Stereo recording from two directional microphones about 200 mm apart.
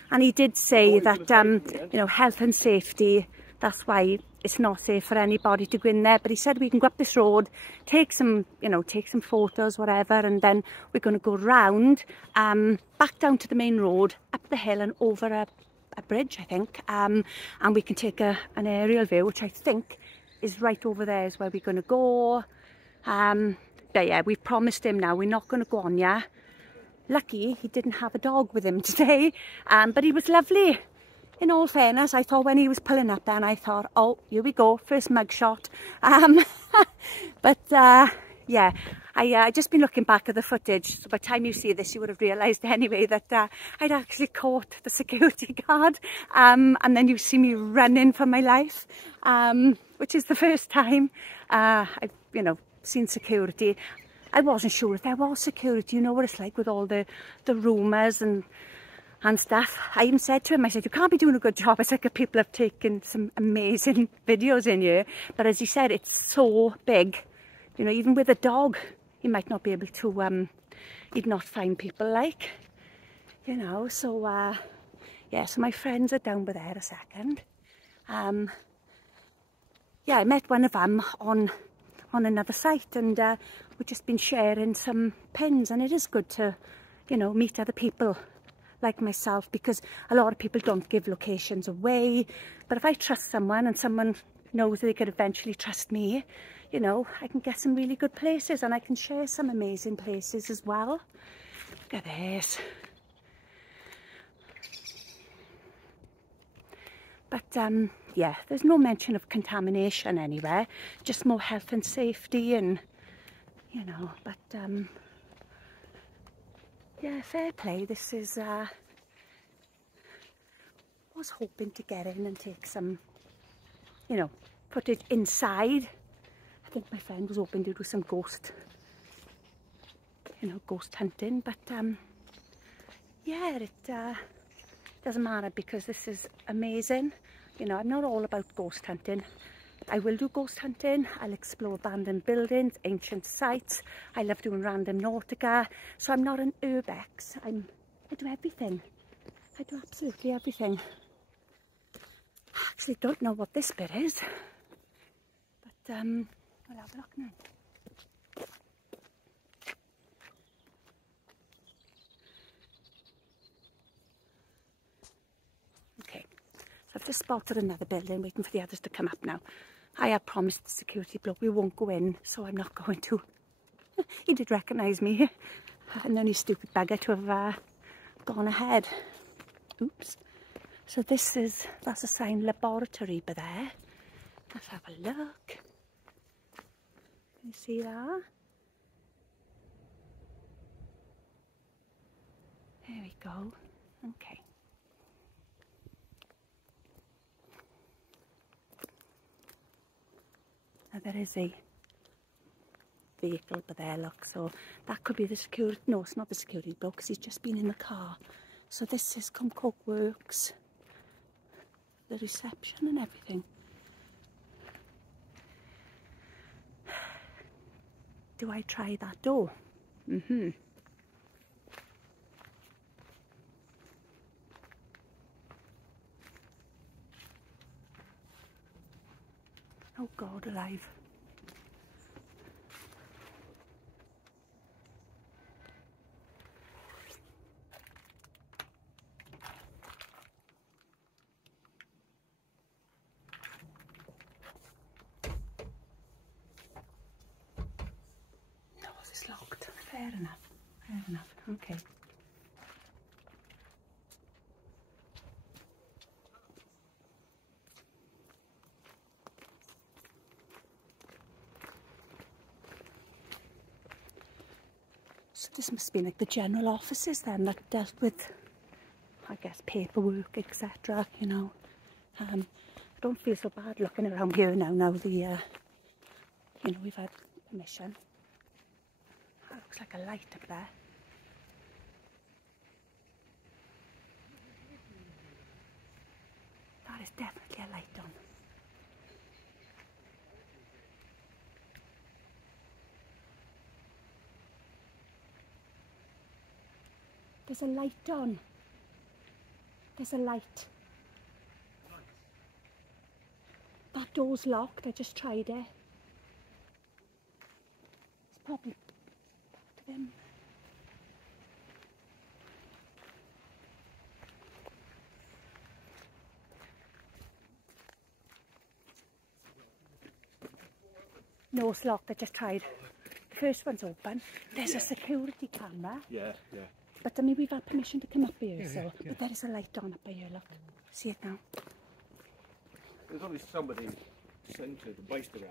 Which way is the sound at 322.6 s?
50° right (ahead or behind).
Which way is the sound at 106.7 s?
10° right (ahead or behind).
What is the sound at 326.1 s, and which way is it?
Speech, 25° right (ahead or behind).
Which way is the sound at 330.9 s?
15° right (ahead or behind).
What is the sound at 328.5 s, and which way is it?
Speech, 45° right (ahead or behind).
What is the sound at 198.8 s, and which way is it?
Biting, 10° right (ahead or behind).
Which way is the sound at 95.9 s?
Centre (ahead or behind).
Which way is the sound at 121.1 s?
15° right (ahead or behind).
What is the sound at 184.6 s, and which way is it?
Walk, 5° left (ahead or behind).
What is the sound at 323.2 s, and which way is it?
Speech, 10° right (ahead or behind).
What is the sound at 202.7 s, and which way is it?
Speech, 10° right (ahead or behind).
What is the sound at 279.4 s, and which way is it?
Speech, 10° right (ahead or behind).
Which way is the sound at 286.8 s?
10° right (ahead or behind).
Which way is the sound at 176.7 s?
10° right (ahead or behind).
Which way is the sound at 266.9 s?
15° right (ahead or behind).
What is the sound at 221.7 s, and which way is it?
Walk, 5° right (ahead or behind).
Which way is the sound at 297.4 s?
20° right (ahead or behind).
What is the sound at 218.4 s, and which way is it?
Speech, 10° right (ahead or behind).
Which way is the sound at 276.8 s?
25° right (ahead or behind).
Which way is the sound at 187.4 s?
5° right (ahead or behind).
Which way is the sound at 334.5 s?
40° right (ahead or behind).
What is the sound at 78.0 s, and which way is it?
Speech, 10° right (ahead or behind).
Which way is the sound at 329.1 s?
20° right (ahead or behind).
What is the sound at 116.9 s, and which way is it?
Speech, centre (ahead or behind).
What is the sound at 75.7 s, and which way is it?
Speech, 5° right (ahead or behind).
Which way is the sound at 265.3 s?
20° right (ahead or behind).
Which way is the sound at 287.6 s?
15° right (ahead or behind).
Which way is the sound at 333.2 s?
15° right (ahead or behind).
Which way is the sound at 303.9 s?
25° right (ahead or behind).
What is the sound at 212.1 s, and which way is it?
Speech, 20° right (ahead or behind).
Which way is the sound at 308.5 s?
20° right (ahead or behind).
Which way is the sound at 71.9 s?
Centre (ahead or behind).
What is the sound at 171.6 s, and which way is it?
Speech, 10° right (ahead or behind).